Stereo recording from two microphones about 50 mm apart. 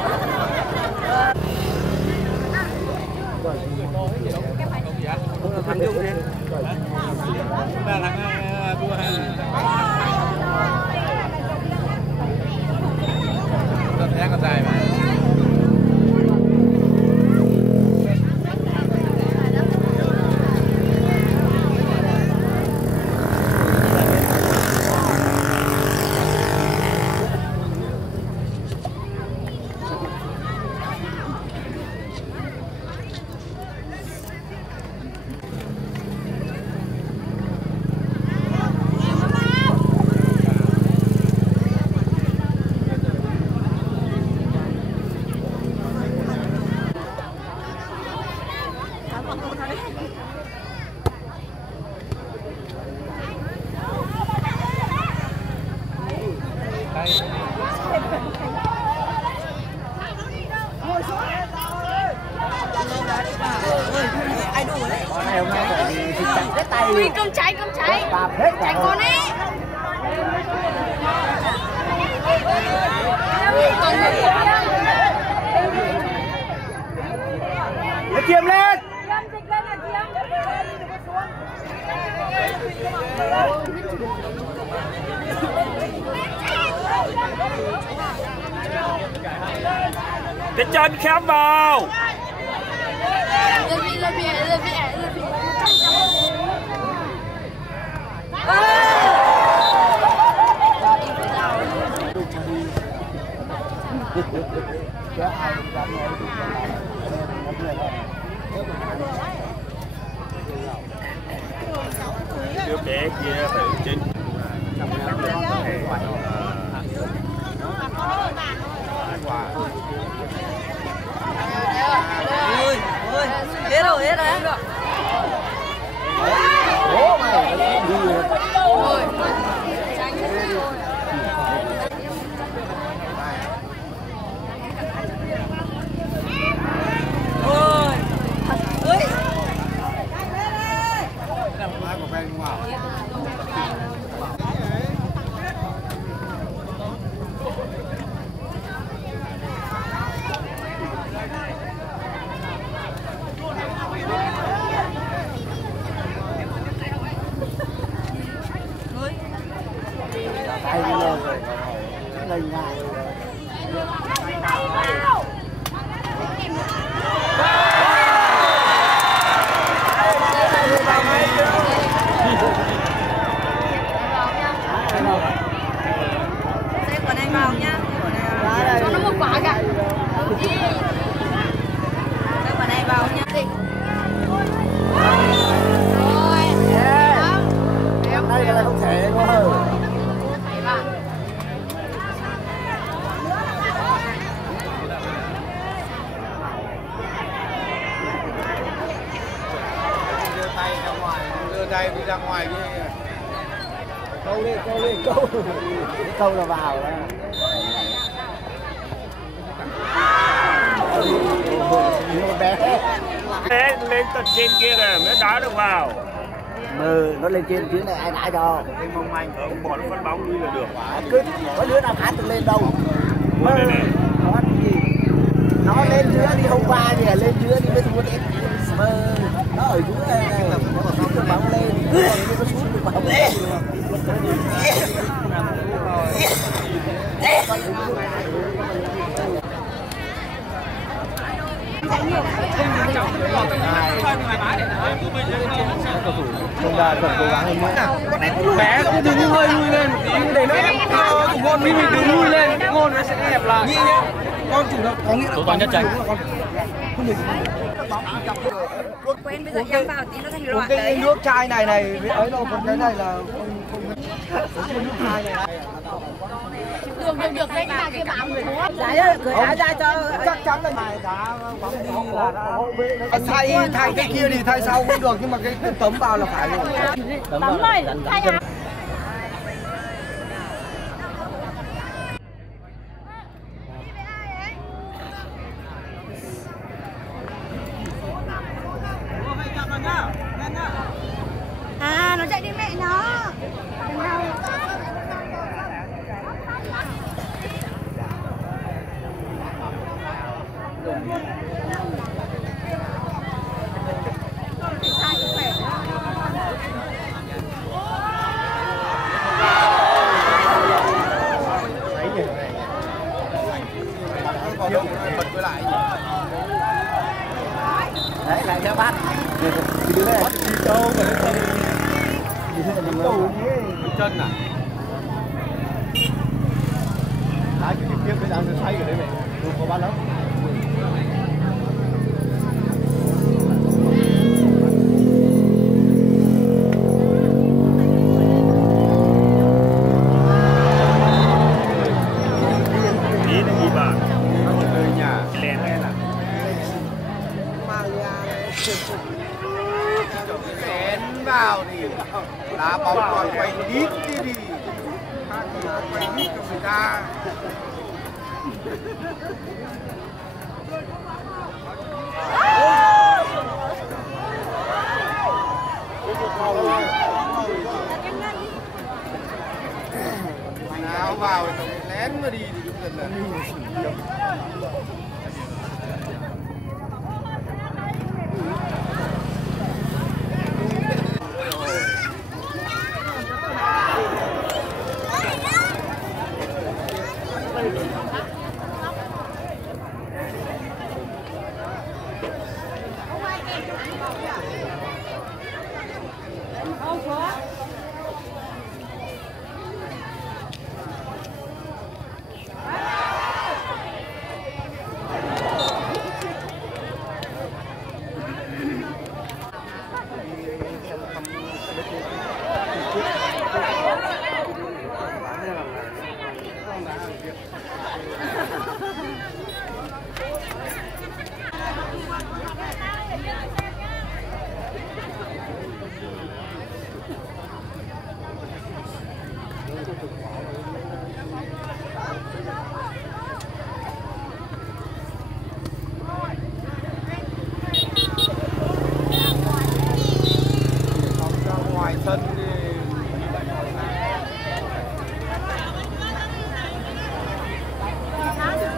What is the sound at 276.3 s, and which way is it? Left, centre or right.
Speech, centre.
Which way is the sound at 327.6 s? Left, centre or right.
Centre.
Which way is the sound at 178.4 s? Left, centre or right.
Centre.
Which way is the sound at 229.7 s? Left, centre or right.
Right.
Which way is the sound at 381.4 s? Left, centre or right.
Centre.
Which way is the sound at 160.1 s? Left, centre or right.
Centre.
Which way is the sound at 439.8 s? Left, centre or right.
Centre.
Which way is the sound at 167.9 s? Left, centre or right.
Centre.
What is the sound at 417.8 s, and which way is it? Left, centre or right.
Chatter, centre.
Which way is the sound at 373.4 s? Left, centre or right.
Centre.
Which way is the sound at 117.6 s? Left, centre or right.
Centre.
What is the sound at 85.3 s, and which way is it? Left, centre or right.
Hubbub, centre.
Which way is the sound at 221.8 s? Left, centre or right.
Right.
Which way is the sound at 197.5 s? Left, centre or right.
Centre.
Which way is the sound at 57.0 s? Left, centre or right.
Centre.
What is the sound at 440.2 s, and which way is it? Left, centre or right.
Vehicle, centre.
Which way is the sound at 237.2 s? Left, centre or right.
Centre.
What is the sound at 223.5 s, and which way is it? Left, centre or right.
Speech, right.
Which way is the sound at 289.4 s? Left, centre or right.
Centre.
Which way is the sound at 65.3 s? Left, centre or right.
Centre.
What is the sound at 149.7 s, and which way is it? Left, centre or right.
Run, centre.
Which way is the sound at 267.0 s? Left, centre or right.
Centre.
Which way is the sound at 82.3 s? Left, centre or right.
Centre.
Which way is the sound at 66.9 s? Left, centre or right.
Centre.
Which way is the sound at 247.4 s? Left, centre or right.
Centre.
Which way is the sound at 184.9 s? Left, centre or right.
Right.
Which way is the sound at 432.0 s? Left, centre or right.
Centre.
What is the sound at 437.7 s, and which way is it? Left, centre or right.
Vehicle, centre.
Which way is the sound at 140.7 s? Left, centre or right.
Right.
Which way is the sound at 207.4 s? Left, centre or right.
Centre.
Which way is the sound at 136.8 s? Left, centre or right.
Centre.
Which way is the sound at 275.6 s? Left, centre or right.
Right.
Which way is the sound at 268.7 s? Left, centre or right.
Right.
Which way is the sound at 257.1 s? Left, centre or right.
Centre.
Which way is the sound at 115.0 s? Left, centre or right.
Centre.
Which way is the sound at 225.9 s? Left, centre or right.
Right.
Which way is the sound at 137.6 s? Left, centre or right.
Centre.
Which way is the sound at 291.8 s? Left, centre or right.
Right.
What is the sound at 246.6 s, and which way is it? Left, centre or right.
Speech, centre.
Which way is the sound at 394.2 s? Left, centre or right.
Centre.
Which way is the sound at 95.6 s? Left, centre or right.
Centre.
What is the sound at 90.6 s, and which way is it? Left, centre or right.
Speech, right.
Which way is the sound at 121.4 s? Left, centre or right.
Centre.